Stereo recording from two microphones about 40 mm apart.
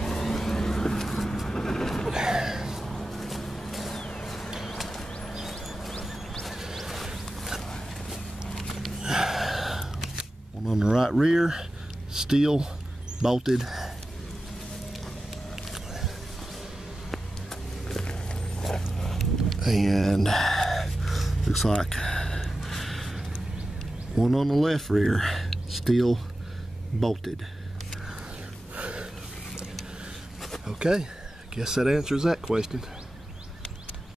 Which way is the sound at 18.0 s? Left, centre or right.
Left.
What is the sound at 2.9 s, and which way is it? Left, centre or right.
Music, centre.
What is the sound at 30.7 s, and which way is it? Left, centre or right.
Speech, centre.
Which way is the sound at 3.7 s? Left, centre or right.
Centre.